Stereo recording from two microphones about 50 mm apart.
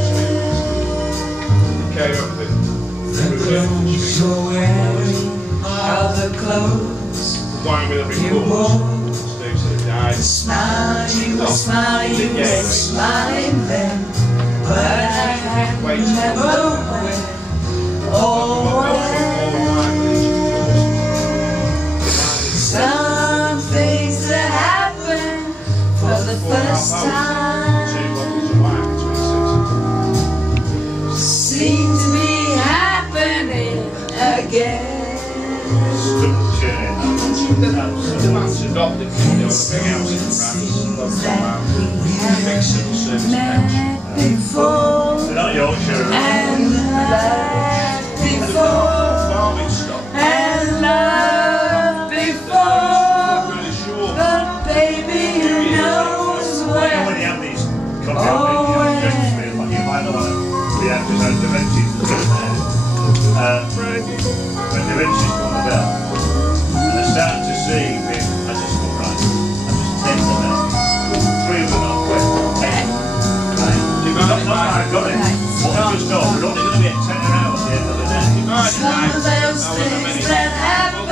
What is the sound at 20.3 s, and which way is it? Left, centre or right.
Music, centre.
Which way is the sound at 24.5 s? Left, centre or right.
Centre.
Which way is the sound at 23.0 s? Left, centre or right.
Centre.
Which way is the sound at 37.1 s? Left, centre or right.
Centre.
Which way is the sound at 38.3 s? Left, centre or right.
Centre.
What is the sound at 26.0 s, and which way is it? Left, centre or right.
Music, centre.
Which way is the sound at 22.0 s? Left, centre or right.
Left.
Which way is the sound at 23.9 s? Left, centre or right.
Left.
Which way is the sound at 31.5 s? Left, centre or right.
Centre.